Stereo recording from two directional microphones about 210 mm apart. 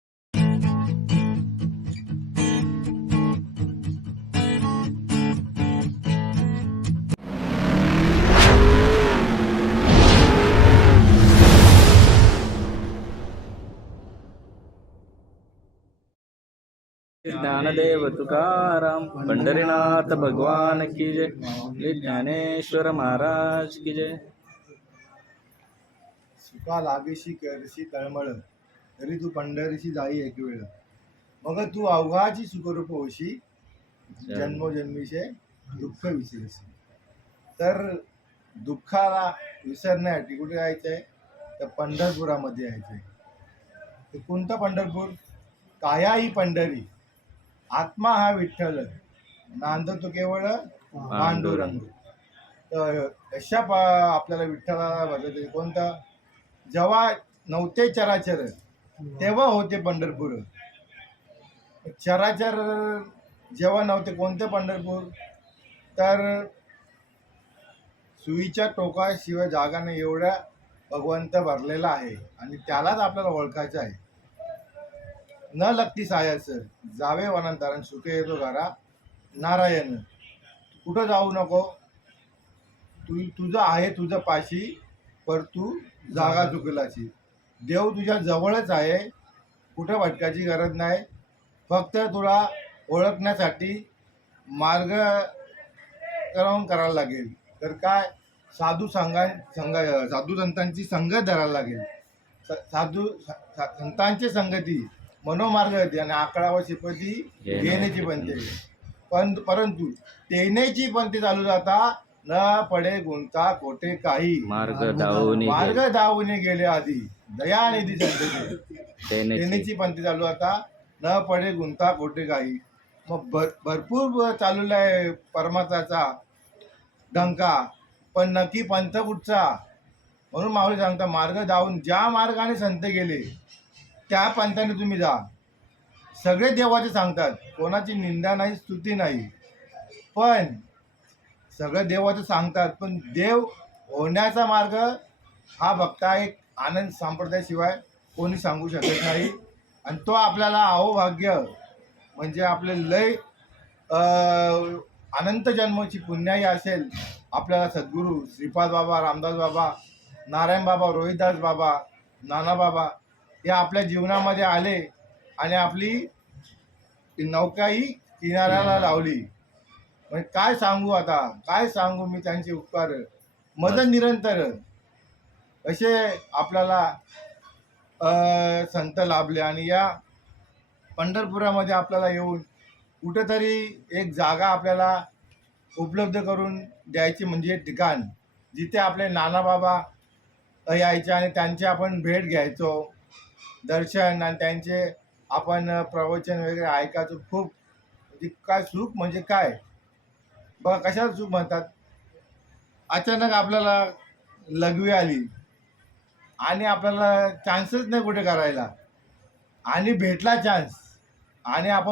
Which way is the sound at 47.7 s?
10° right (ahead or behind).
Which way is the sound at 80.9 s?
10° right (ahead or behind).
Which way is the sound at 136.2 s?
10° right (ahead or behind).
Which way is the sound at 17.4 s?
15° right (ahead or behind).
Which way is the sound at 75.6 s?
10° right (ahead or behind).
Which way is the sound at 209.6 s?
10° right (ahead or behind).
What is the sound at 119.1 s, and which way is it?
A man's voice, 15° right (ahead or behind).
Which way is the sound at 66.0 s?
10° right (ahead or behind).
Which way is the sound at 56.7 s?
10° right (ahead or behind).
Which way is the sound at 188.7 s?
10° right (ahead or behind).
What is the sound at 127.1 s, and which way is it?
A man's voice, 10° right (ahead or behind).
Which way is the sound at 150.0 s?
10° right (ahead or behind).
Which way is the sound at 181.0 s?
10° right (ahead or behind).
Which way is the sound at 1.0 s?
Centre (ahead or behind).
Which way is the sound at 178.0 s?
10° right (ahead or behind).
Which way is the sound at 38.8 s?
10° right (ahead or behind).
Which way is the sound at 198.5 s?
10° right (ahead or behind).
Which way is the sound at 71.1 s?
15° right (ahead or behind).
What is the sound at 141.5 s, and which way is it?
Speech, 10° right (ahead or behind).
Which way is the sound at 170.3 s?
10° right (ahead or behind).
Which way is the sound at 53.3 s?
15° right (ahead or behind).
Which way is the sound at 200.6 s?
10° right (ahead or behind).